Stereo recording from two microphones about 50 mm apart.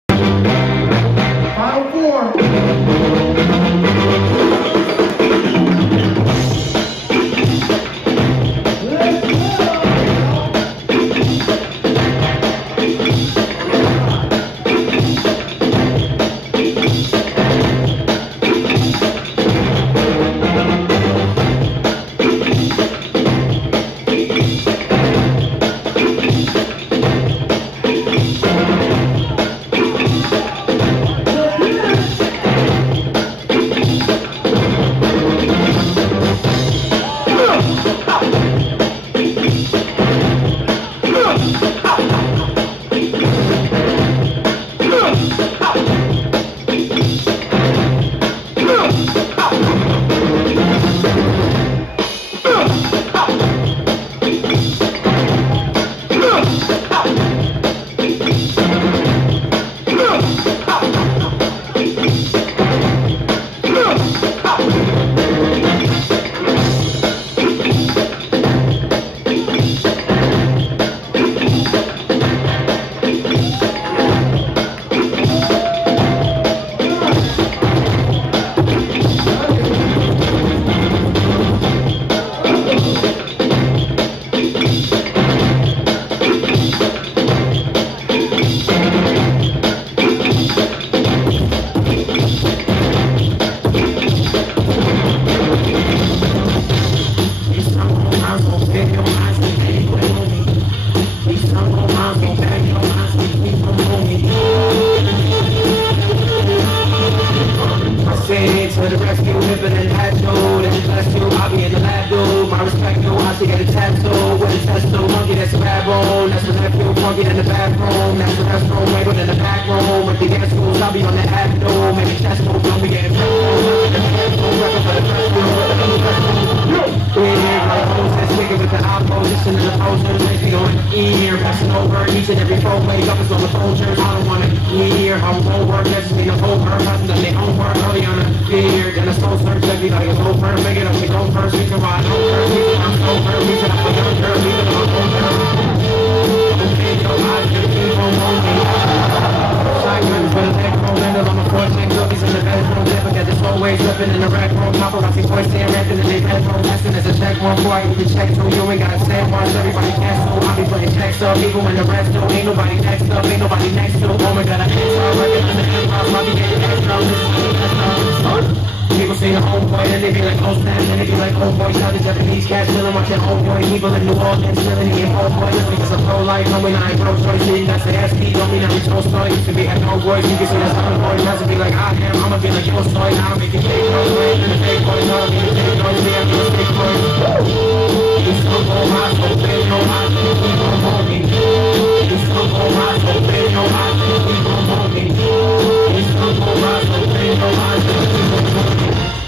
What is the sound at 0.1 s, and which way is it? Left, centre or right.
Music, right.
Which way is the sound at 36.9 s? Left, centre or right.
Right.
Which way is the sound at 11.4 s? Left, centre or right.
Right.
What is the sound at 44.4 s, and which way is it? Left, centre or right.
Music, right.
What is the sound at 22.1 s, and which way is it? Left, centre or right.
Music, right.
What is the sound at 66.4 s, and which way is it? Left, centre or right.
Music, right.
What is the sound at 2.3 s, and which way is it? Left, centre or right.
Music, right.